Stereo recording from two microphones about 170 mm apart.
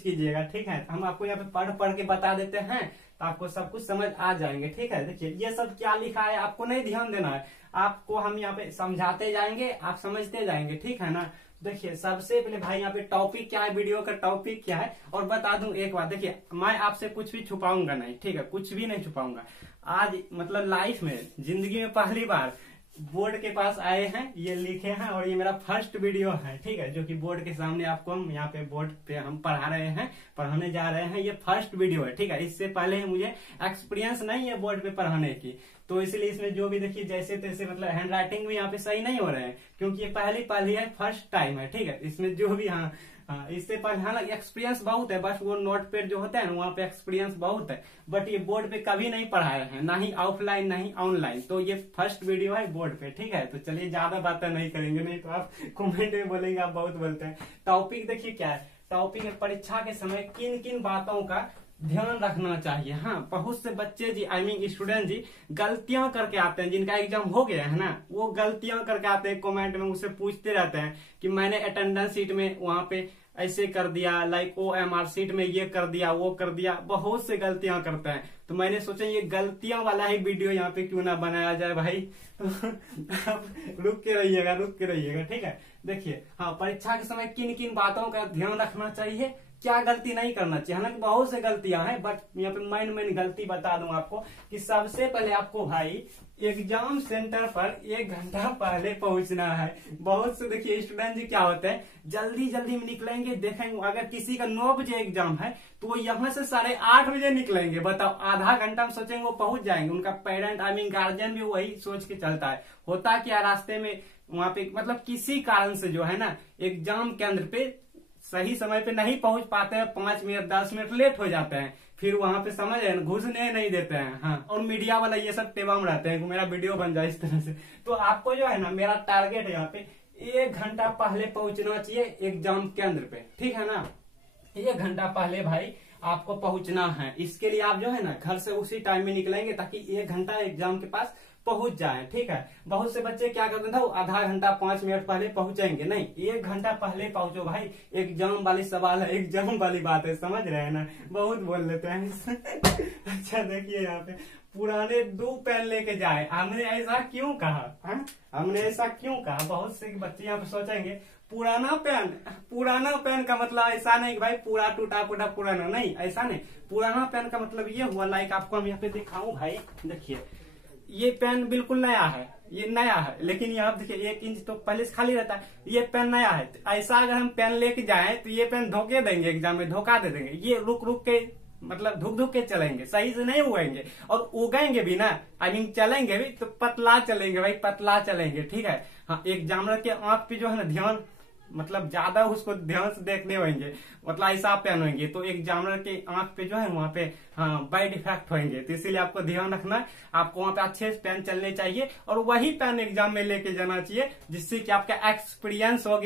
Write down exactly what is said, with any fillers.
कीजिएगा, ठीक है। हम आपको यहाँ पे पढ़ पढ़ के बता देते हैं तो आपको सब कुछ समझ आ जाएंगे, ठीक है। देखिए ये सब क्या लिखा है आपको नहीं ध्यान देना है, आपको हम यहाँ पे समझाते जाएंगे, आप समझते जाएंगे, ठीक है ना। देखिए सबसे पहले भाई यहाँ पे टॉपिक क्या है, वीडियो का टॉपिक क्या है, और बता दूं एक बात, देखिए मैं आपसे कुछ भी छुपाऊंगा नहीं, ठीक है, कुछ भी नहीं छुपाऊंगा। आज मतलब लाइफ में, जिंदगी में पहली बार बोर्ड के पास आए हैं, ये लिखे हैं, और ये मेरा फर्स्ट वीडियो है, ठीक है, जो कि बोर्ड के सामने आपको हम यहाँ पे बोर्ड पे हम पढ़ा रहे हैं, पढ़ाने जा रहे हैं, ये फर्स्ट वीडियो है, ठीक है। इससे पहले मुझे एक्सपीरियंस नहीं है बोर्ड पे पढ़ाने की, तो इसलिए इसमें जो भी देखिए जैसे तैसे मतलब हैंड राइटिंग भी यहाँ पे सही नहीं हो रहे हैं, क्योंकि ये पहली पहली है, फर्स्ट टाइम है, ठीक है। इसमें जो भी हाँ हाँ इससे पहले हालांकि एक्सपीरियंस बहुत है, बस वो नोट पेड जो होता है ना वहाँ पे एक्सपीरियंस बहुत है, बट ये बोर्ड पे कभी नहीं पढ़ाए हैं, ना ही ऑफलाइन ना ही ऑनलाइन, तो ये फर्स्ट वीडियो है बोर्ड पे, ठीक है। तो चलिए ज्यादा बातें नहीं करेंगे, नहीं तो आप कमेंट में बोलेंगे आप बहुत बोलते हैं। टॉपिक देखिए क्या है, टॉपिक है परीक्षा के समय किन किन बातों का ध्यान रखना चाहिए। हाँ, बहुत से बच्चे जी आई मीन स्टूडेंट जी गलतियां करके आते हैं, जिनका एग्जाम हो गया है ना, वो गलतियां करके आते हैं, कमेंट में उसे पूछते रहते हैं कि मैंने अटेंडेंस शीट में वहां पे ऐसे कर दिया, like O M R sheet में ये कर दिया, वो कर दिया, बहुत से गलतियां करते हैं। तो मैंने सोचा ये गलतियां वाला ही वीडियो यहाँ पे क्यों ना बनाया जाए भाई। तो आप रुक के रहिएगा, रुक के रहिएगा, ठीक है। देखिए हाँ, परीक्षा के समय किन किन बातों का ध्यान रखना चाहिए, क्या गलती नहीं करना चाहिए। हालांकि बहुत से गलतियां हैं, बट यहाँ पे मेन मेन गलती बता दूं आपको कि सबसे पहले आपको भाई एग्जाम सेंटर पर एक घंटा पहले पहुंचना है। बहुत से देखिए स्टूडेंट जी क्या होते हैं, जल्दी जल्दी में निकलेंगे, देखेंगे अगर किसी का नौ बजे एग्जाम है तो वो यहाँ से साढ़े आठ बजे निकलेंगे, बताओ आधा घंटा में सोचेंगे वो पहुंच जाएंगे। उनका पेरेंट आई मीन गार्जियन भी वही सोच के चलता है। होता क्या रास्ते में वहां पे मतलब किसी कारण से जो है ना एग्जाम केंद्र पे सही समय पे नहीं पहुंच पाते हैं, पांच मिनट दस मिनट लेट हो जाते हैं, फिर वहां पे समझ है घुसने नहीं देते हैं। हाँ, और मीडिया वाला ये सब टेबम रहते हैं कि मेरा वीडियो बन जाए इस तरह से। तो आपको जो है ना मेरा टारगेट है यहाँ पे एक घंटा पहले पहुंचना चाहिए एग्जाम केंद्र पे, ठीक है ना। एक घंटा पहले भाई आपको पहुंचना है। इसके लिए आप जो है ना घर से उसी टाइम में निकलेंगे ताकि एक घंटा एग्जाम के पास पहुंच जाए, ठीक है। बहुत से बच्चे क्या करते थे, वो आधा घंटा पांच मिनट पहले पहुंचेंगे, नहीं, एक घंटा पहले पहुंचो भाई। एग्जाम वाली सवाल है, एग्जाम वाली बात है, समझ रहे हैं ना, बहुत बोल लेते हैं। अच्छा देखिए यहाँ पे पुराने दो पेन लेके जाए, हमने ऐसा क्यों कहा, हा? हमने ऐसा क्यों कहा। बहुत से बच्चे यहाँ पे सोचेंगे पुराना पेन, पुराना पेन का मतलब ऐसा नहीं कि भाई पूरा टूटा फूटा पुराना, नहीं ऐसा नहीं। पुराना पेन का मतलब ये हुआ, लाइक आपको हम यहाँ पे दिखाऊं भाई, देखिए ये पेन बिल्कुल नया है, ये नया है, लेकिन यहाँ देखिए एक इंच तो पहले से खाली रहता है, ये पेन नया है। तो ऐसा अगर हम पेन लेके जाएं तो ये पेन धोखे देंगे, एग्जाम में धोखा दे देंगे। ये रुक रुक के मतलब धुक धुक के चलेंगे, सही से नहीं उगेंगे, और उगेंगे भी ना आई मीन चलेंगे भी तो पतला चलेंगे भाई, पतला चलेंगे, ठीक है। हाँ, एग्जामिनर के आंख पे जो है ना ध्यान मतलब ज्यादा उसको ध्यान से देखने होंगे, मतलब ऐसा पेन होंगे तो एग्जामिनर के आंख पे जो है वहाँ पे हाँ बैड इफेक्ट होंगे। तो इसीलिए आपको ध्यान रखना है, आपको वहाँ पे अच्छे से पेन चलने चाहिए और वही पेन एग्जाम में लेके जाना चाहिए, जिससे कि आपका एक्सपीरियंस हो।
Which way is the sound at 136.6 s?
Centre (ahead or behind).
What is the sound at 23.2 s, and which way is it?
Speech, 5° right (ahead or behind).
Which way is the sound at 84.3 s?
15° right (ahead or behind).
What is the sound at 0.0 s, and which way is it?
Speech, 15° right (ahead or behind).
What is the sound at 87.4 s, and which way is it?
Speech, 15° right (ahead or behind).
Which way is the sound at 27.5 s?
10° right (ahead or behind).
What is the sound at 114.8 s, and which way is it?
Speech, 10° right (ahead or behind).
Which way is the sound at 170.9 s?
10° right (ahead or behind).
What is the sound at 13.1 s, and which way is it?
Speech, 20° right (ahead or behind).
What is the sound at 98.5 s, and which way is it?
Speech, 10° right (ahead or behind).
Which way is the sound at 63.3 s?
10° right (ahead or behind).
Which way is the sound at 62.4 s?
5° left (ahead or behind).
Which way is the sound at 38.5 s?
10° right (ahead or behind).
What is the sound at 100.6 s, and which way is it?
Speech, 20° right (ahead or behind).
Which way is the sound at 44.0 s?
10° right (ahead or behind).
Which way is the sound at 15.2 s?
10° right (ahead or behind).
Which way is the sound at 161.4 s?
10° right (ahead or behind).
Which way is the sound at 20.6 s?
10° right (ahead or behind).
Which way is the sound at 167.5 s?
10° right (ahead or behind).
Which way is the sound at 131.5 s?
15° right (ahead or behind).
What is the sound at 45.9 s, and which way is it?
Speech, 10° right (ahead or behind).